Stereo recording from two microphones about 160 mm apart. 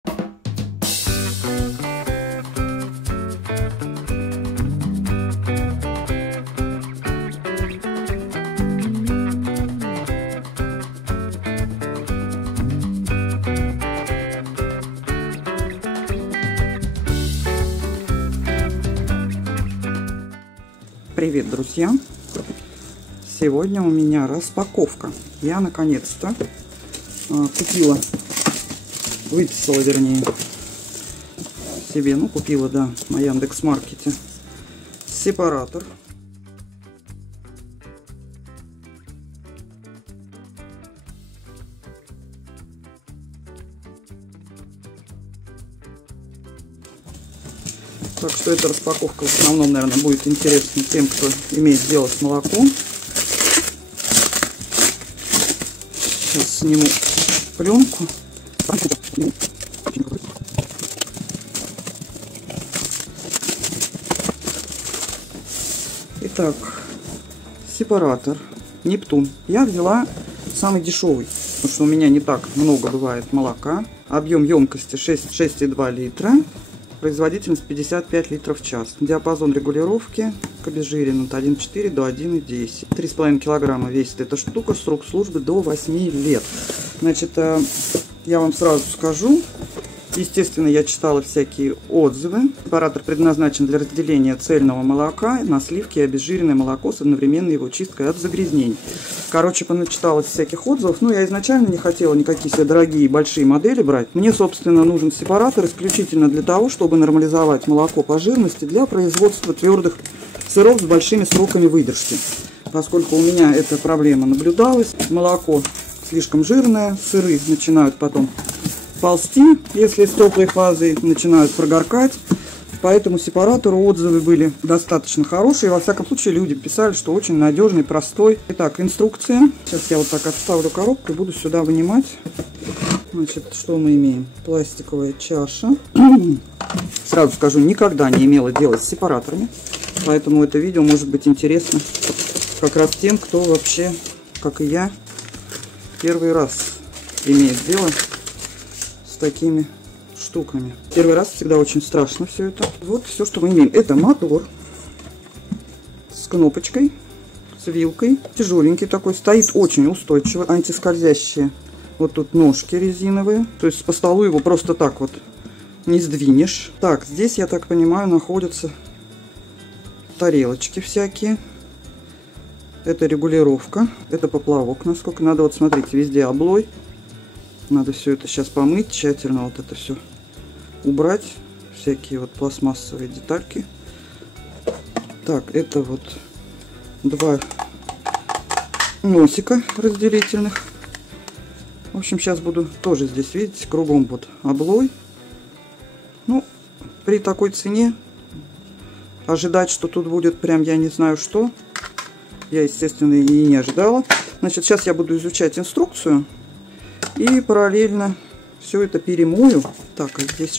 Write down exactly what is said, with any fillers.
Привет, друзья! Сегодня у меня распаковка. Я наконец-то купила, выписала, вернее, себе, ну купила, да, на Яндекс.Маркете сепаратор. Так что эта распаковка в основном, наверное, будет интересна тем, кто имеет дело с молоком. Сейчас сниму пленку. Итак, сепаратор Нептун. Я взяла самый дешевый, потому что у меня не так много бывает молока. Объем емкости шесть и два литра. Производительность пятьдесят пять литров в час. Диапазон регулировки к обезжирению от один и четыре до один и десять. три с половиной килограмма весит эта штука. Срок службы до восьми лет. Значит, я вам сразу скажу. Естественно, я читала всякие отзывы. Сепаратор предназначен для разделения цельного молока на сливки и обезжиренное молоко с одновременной его чисткой от загрязнений. Короче, поначиталась всяких отзывов. Но я изначально не хотела никакие себе дорогие большие модели брать. Мне, собственно, нужен сепаратор исключительно для того, чтобы нормализовать молоко по жирности для производства твердых сыров с большими сроками выдержки. Поскольку у меня эта проблема наблюдалась. Молоко слишком жирное, сыры начинают потом ползти, если с теплой фазой, начинают прогоркать. По этому сепаратору отзывы были достаточно хорошие. Во всяком случае, люди писали, что очень надежный, простой. Итак, инструкция. Сейчас я вот так отставлю коробку и буду сюда вынимать. Значит, что мы имеем? Пластиковая чаша. Сразу скажу, никогда не имела дела с сепараторами. Поэтому это видео может быть интересно как раз тем, кто вообще, как и я, первый раз имеет дело такими штуками. Первый раз всегда очень страшно все это. Вот все, что мы имеем. Это мотор с кнопочкой, с вилкой. Тяжеленький такой. Стоит очень устойчиво. Антискользящие. Вот тут ножки резиновые. То есть по столу его просто так вот не сдвинешь. Так, здесь, я так понимаю, находятся тарелочки всякие. Это регулировка. Это поплавок. Насколько надо. Вот смотрите, везде облой. Надо все это сейчас помыть, тщательно вот это все убрать. Всякие вот пластмассовые детальки. Так, это вот два носика разделительных. В общем, сейчас буду тоже здесь, видите, кругом вот облой. Ну, при такой цене ожидать, что тут будет прям я не знаю что, я, естественно, и не ожидала. Значит, сейчас я буду изучать инструкцию. И параллельно все это перемою. Так, а здесь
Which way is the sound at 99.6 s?
10° left (ahead or behind).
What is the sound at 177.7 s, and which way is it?
Speech, centre (ahead or behind).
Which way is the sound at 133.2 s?
35° right (ahead or behind).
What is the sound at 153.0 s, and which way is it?
Speech, 10° left (ahead or behind).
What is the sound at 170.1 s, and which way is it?
Speech, centre (ahead or behind).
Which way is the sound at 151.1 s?
60° left (ahead or behind).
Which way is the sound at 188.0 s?
Centre (ahead or behind).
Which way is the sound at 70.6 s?
35° right (ahead or behind).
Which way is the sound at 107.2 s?
25° right (ahead or behind).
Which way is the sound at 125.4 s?
20° left (ahead or behind).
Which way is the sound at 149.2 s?
20° left (ahead or behind).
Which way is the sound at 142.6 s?
50° left (ahead or behind).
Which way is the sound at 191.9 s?
10° right (ahead or behind).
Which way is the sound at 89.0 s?
Centre (ahead or behind).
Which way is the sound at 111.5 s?
30° right (ahead or behind).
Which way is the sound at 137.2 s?
15° left (ahead or behind).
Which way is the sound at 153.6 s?
15° right (ahead or behind).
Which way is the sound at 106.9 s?
10° right (ahead or behind).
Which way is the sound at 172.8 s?
Centre (ahead or behind).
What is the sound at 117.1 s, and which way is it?
Speech, 15° right (ahead or behind).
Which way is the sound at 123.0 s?
25° left (ahead or behind).